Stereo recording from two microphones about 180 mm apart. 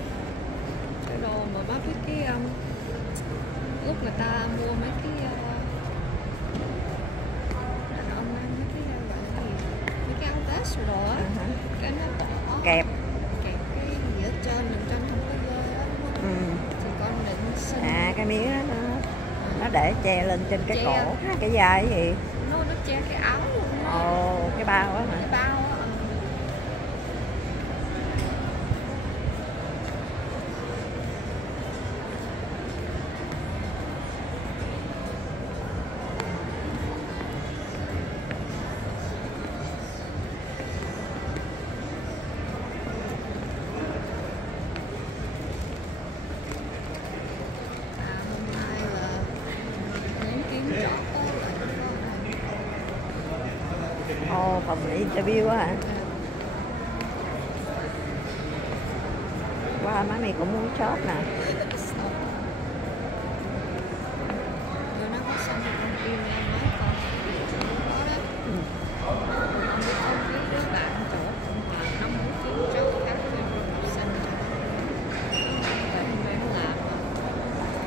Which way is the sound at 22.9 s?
70° left (ahead or behind).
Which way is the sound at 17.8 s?
15° left (ahead or behind).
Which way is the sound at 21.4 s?
15° left (ahead or behind).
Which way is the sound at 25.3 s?
75° left (ahead or behind).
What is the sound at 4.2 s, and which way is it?
Speech, 65° left (ahead or behind).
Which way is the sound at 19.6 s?
15° left (ahead or behind).